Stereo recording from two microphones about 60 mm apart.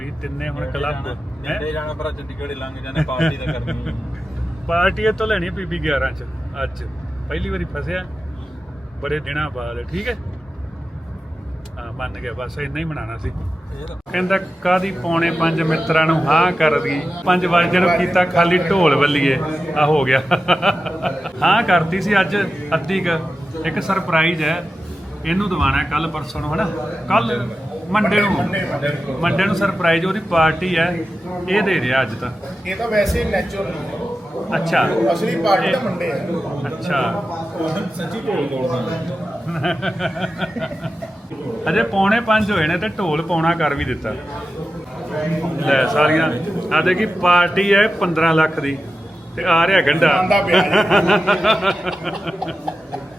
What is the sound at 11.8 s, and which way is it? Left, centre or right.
Speech, centre.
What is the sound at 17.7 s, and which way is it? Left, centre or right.
A man's voice, centre.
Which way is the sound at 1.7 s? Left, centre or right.
Left.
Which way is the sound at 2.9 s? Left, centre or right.
Centre.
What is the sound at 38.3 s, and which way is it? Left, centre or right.
Speech, centre.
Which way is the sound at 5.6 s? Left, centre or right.
Centre.